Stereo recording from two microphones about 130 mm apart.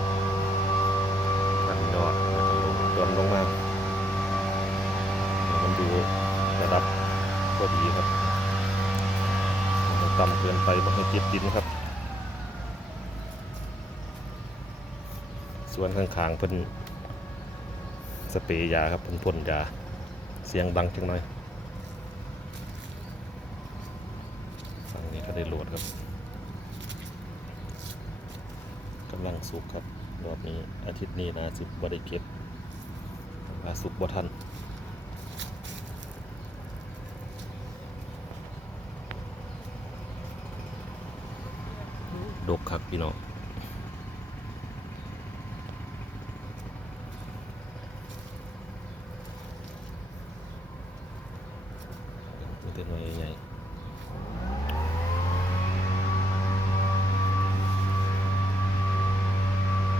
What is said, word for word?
พันยอดจนลงมามันดูระดับพอดีครับต่ำเกินไปไม่ให้เก็บดินครับส่วนข้างๆเพิ่นสเปรย์ยาครับเพิ่นพ่นยาเสียงดังจังหน่อยฝั่งนี้ก็ได้โหลดครับกำลังสุกครับรอบนี้อาทิตย์นี้นะสิบบ่ได้เก็บสุกบ่ทันดกครับพี่น้องมันเป็นหน่วยใหญ่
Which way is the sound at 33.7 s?
50° left (ahead or behind).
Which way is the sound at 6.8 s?
Centre (ahead or behind).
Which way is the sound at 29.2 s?
50° left (ahead or behind).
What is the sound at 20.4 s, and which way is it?
Speech, 55° left (ahead or behind).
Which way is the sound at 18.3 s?
90° left.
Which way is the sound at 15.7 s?
50° left (ahead or behind).